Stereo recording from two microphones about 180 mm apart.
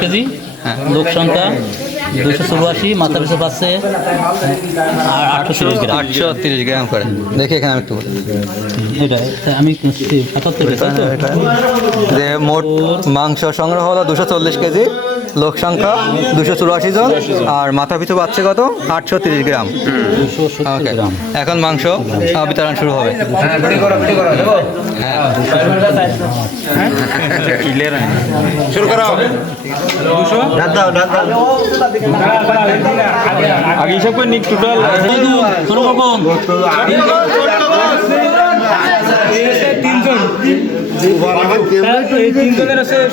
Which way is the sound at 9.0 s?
35° right (ahead or behind).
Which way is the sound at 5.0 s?
10° right (ahead or behind).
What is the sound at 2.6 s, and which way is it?
A man's voice, 15° right (ahead or behind).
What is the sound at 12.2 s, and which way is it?
A man's voice, 20° right (ahead or behind).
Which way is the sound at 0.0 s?
10° right (ahead or behind).